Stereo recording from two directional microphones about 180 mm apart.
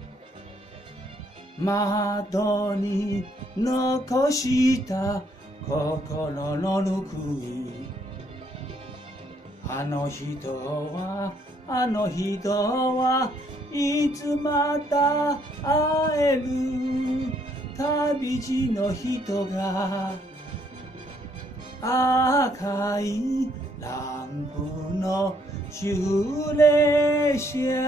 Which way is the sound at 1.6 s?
15° left (ahead or behind).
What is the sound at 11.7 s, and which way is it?
Speech, 20° left (ahead or behind).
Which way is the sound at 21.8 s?
15° left (ahead or behind).